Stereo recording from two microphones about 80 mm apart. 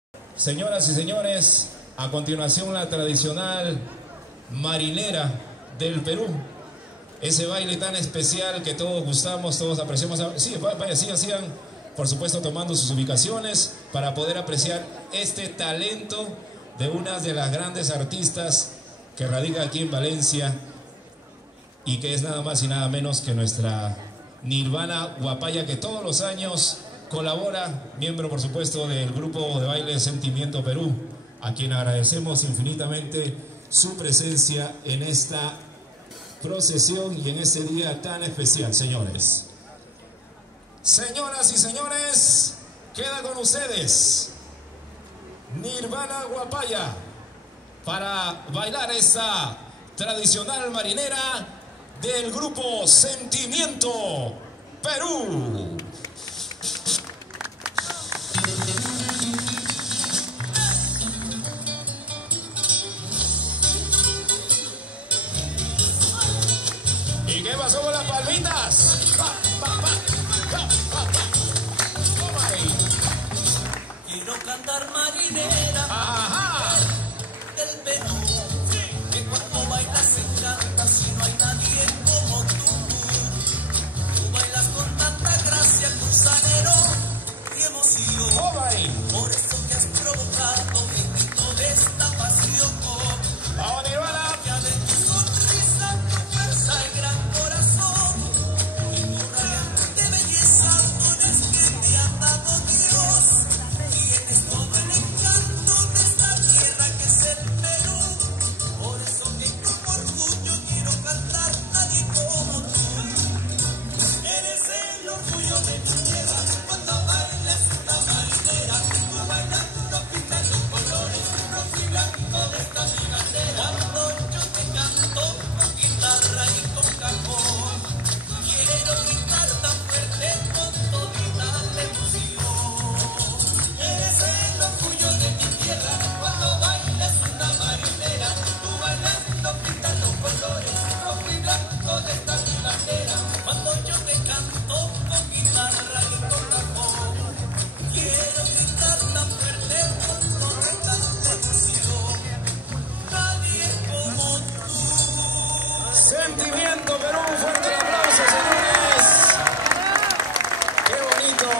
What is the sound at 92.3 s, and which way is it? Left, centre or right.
Music, centre.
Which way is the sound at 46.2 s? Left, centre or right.
Centre.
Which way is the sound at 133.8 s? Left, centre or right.
Right.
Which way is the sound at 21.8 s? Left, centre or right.
Centre.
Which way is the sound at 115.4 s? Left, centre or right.
Right.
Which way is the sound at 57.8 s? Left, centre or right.
Centre.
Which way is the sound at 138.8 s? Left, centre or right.
Centre.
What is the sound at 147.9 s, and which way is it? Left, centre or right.
Music, right.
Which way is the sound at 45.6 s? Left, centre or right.
Centre.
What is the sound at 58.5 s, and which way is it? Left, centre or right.
Music, centre.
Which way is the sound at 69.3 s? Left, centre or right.
Centre.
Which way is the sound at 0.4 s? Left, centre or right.
Centre.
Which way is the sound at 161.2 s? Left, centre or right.
Centre.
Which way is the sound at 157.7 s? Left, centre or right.
Right.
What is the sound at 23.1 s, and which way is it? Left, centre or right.
A man's voice, centre.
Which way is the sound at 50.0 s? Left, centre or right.
Centre.